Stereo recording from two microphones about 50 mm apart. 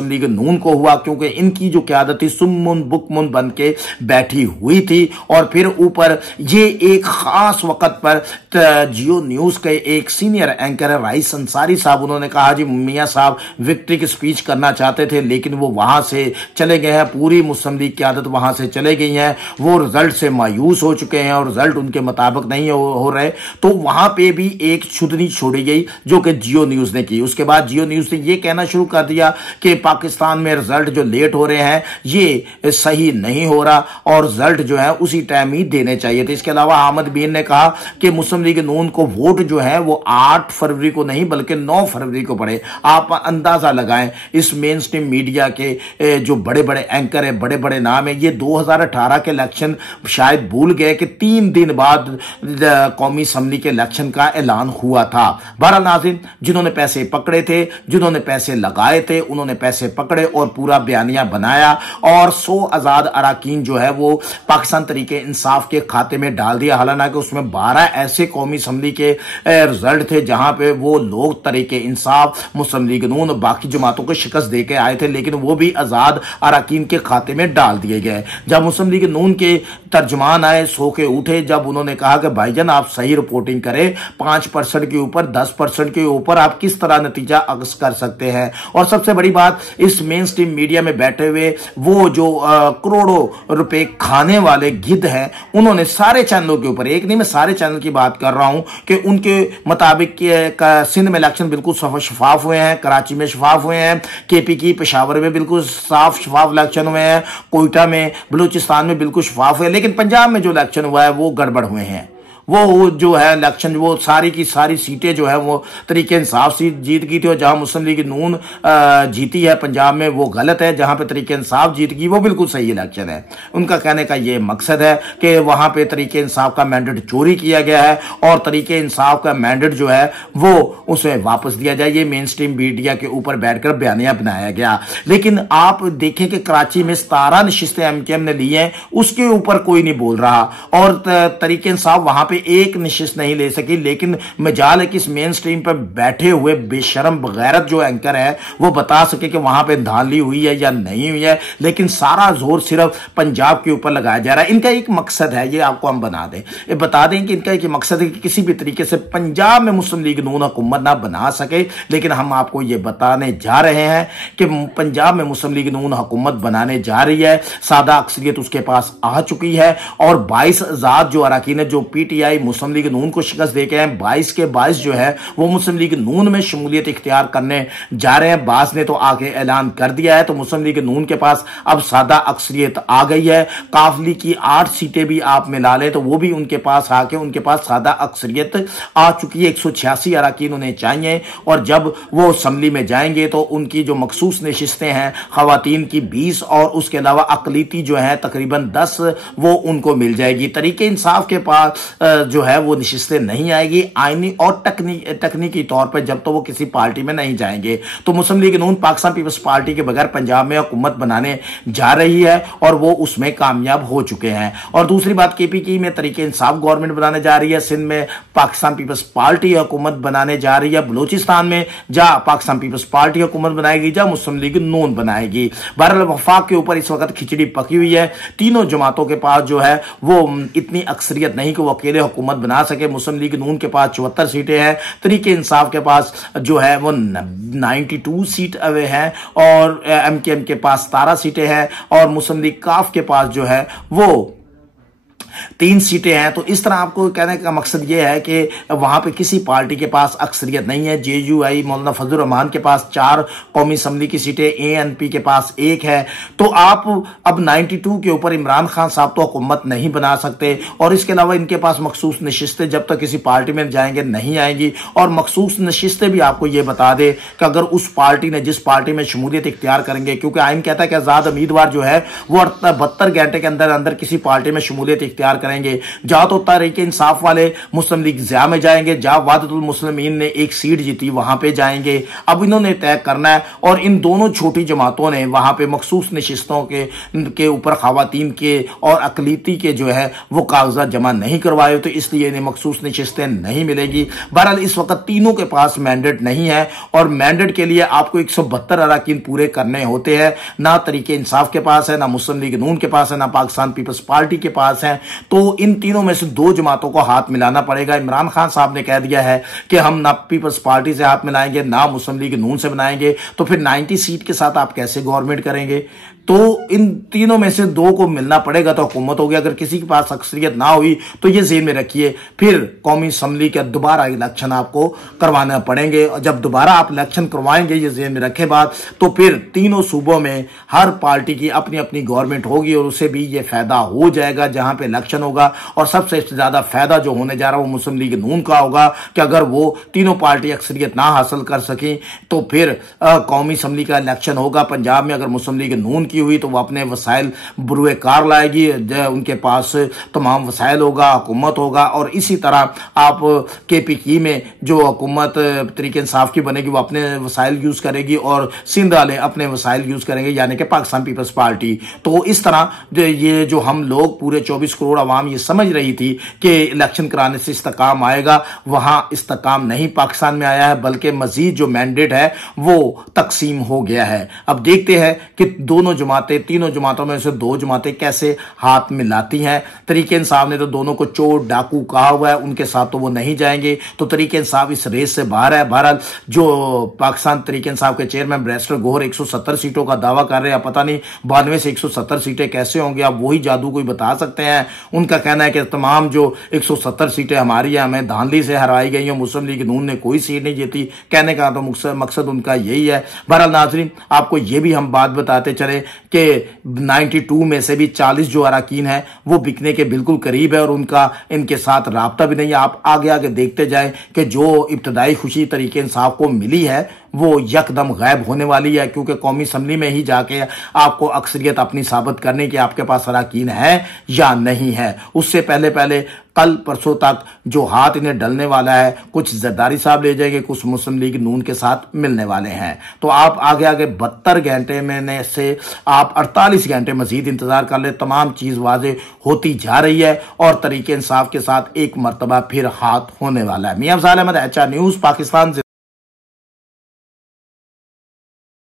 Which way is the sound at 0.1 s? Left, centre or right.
Right.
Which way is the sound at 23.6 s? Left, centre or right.
Right.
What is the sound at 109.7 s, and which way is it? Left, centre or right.
Speech, right.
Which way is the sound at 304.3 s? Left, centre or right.
Right.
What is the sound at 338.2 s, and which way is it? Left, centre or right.
Speech, right.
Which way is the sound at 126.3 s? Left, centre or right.
Right.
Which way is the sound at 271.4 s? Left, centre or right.
Right.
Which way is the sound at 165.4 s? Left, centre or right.
Right.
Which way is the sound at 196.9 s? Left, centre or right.
Right.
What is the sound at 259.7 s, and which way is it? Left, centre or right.
A man's voice, right.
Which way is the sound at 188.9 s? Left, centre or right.
Right.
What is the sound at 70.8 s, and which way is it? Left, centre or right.
Speech, right.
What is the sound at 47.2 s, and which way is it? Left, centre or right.
Speech, right.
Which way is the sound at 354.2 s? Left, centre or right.
Right.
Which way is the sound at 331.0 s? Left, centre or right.
Right.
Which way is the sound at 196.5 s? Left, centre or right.
Centre.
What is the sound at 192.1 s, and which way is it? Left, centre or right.
Speech, centre.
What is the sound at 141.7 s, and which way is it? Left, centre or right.
Speech, right.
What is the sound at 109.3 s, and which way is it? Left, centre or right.
Speech, centre.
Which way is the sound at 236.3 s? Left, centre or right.
Right.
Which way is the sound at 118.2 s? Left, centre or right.
Right.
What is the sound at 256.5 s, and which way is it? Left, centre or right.
Speech, centre.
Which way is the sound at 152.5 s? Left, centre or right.
Right.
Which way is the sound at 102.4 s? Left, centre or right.
Right.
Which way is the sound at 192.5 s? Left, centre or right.
Right.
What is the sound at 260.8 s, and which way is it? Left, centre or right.
A man's voice, centre.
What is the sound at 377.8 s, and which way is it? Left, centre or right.
Speech, right.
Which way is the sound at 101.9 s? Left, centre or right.
Centre.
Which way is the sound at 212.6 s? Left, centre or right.
Right.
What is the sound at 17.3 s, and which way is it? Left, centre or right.
Speech, right.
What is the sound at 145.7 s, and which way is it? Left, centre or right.
Speech, centre.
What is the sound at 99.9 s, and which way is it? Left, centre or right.
Speech, right.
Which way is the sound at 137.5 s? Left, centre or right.
Right.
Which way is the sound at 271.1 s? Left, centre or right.
Centre.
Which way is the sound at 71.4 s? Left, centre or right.
Right.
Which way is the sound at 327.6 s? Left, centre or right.
Right.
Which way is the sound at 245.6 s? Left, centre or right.
Right.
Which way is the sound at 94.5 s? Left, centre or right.
Right.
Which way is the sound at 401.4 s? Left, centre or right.
Right.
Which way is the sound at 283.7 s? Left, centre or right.
Right.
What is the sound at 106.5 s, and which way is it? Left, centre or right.
Speech, centre.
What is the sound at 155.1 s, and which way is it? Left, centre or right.
Speech, centre.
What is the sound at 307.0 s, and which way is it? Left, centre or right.
Speech, centre.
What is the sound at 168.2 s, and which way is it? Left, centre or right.
A man's voice, right.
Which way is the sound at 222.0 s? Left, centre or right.
Centre.